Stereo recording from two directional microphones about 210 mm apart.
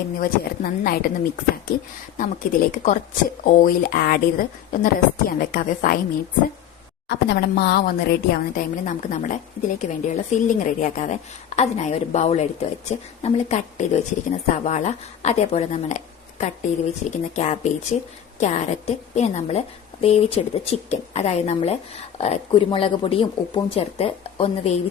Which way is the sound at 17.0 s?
35° left (ahead or behind).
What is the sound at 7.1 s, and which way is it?
A woman's voice, 50° left (ahead or behind).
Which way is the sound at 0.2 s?
45° left (ahead or behind).